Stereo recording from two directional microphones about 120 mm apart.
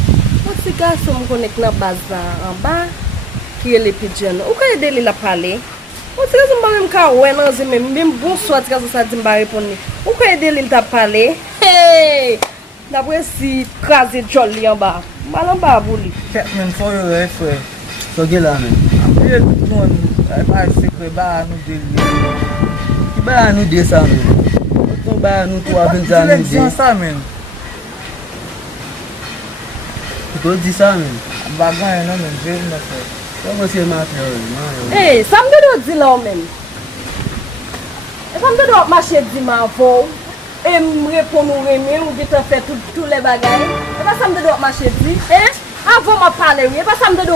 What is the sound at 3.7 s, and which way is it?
Speech, 25° right (ahead or behind).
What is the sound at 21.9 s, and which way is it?
Speech, centre (ahead or behind).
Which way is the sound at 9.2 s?
15° right (ahead or behind).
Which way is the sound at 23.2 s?
10° right (ahead or behind).